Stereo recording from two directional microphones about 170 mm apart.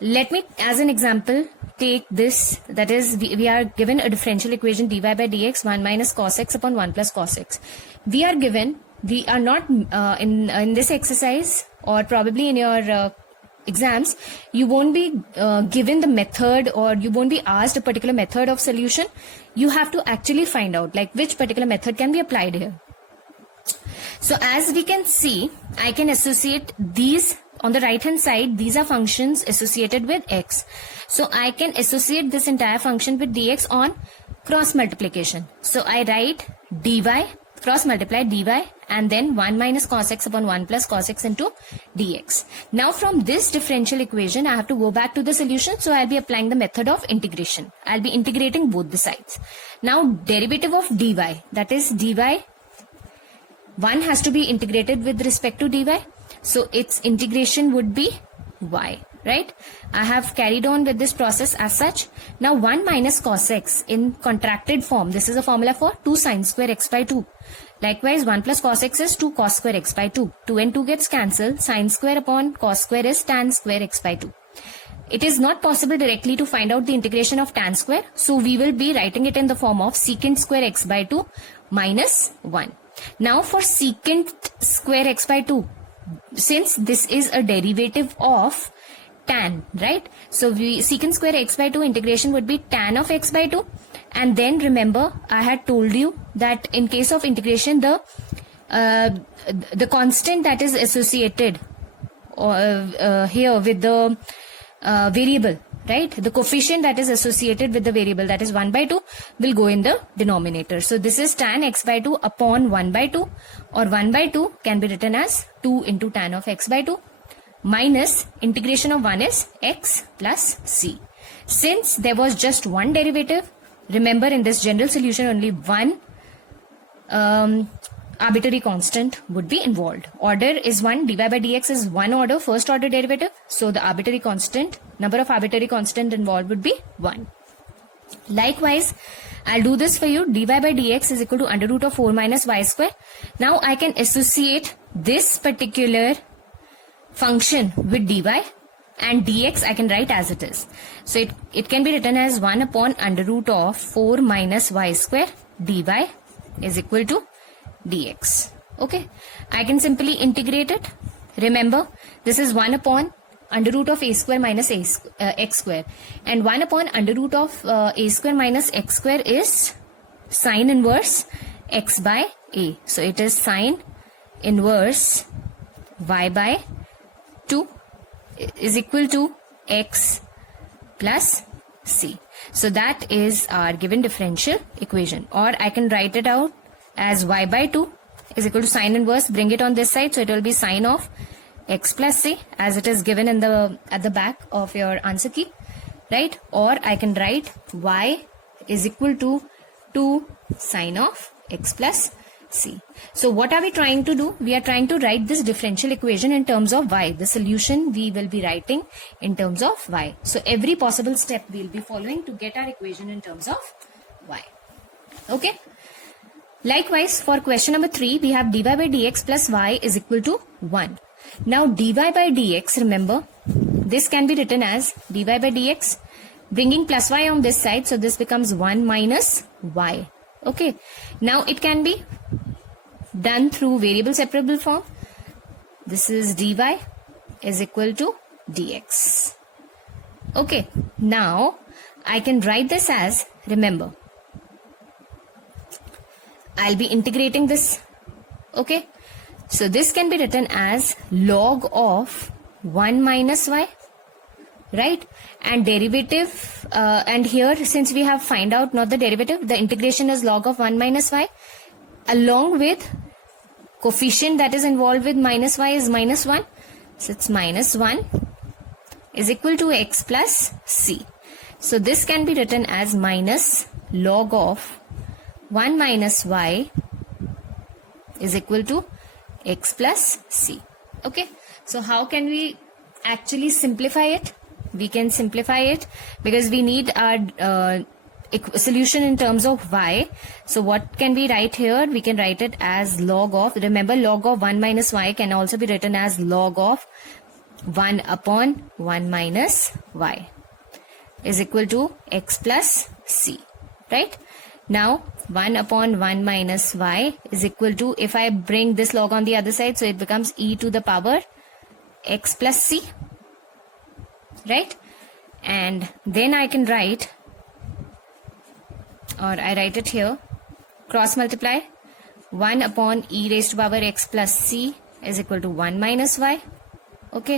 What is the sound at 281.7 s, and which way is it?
A woman's voice, 55° right (ahead or behind).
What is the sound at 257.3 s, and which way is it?
A woman's voice, 55° right (ahead or behind).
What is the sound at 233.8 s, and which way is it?
Speech, 55° right (ahead or behind).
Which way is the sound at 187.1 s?
65° right (ahead or behind).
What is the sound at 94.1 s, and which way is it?
A woman's voice, 65° right (ahead or behind).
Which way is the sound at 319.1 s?
60° right (ahead or behind).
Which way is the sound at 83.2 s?
65° right (ahead or behind).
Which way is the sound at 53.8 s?
55° right (ahead or behind).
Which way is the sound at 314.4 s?
55° right (ahead or behind).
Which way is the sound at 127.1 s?
60° right (ahead or behind).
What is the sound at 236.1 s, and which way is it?
A woman's voice, 55° right (ahead or behind).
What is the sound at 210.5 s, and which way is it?
A woman's voice, 50° right (ahead or behind).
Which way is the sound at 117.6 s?
65° right (ahead or behind).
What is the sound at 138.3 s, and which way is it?
A woman's voice, 65° right (ahead or behind).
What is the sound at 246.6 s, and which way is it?
A woman's voice, 60° right (ahead or behind).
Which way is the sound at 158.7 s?
55° right (ahead or behind).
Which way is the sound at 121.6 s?
60° right (ahead or behind).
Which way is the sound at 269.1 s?
55° right (ahead or behind).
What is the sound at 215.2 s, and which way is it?
Speech, 50° right (ahead or behind).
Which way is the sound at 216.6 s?
55° right (ahead or behind).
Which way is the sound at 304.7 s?
60° right (ahead or behind).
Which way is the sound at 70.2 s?
60° right (ahead or behind).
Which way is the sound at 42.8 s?
65° right (ahead or behind).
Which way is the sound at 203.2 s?
55° right (ahead or behind).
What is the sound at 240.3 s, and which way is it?
A woman's voice, 60° right (ahead or behind).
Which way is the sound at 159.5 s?
65° right (ahead or behind).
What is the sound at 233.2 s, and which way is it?
A woman's voice, 55° right (ahead or behind).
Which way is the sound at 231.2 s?
55° right (ahead or behind).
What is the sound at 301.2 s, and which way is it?
A woman's voice, 60° right (ahead or behind).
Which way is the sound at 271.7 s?
60° right (ahead or behind).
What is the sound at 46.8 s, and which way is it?
A woman's voice, 60° right (ahead or behind).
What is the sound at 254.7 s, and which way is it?
A woman's voice, 55° right (ahead or behind).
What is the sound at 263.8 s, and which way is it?
A woman's voice, 55° right (ahead or behind).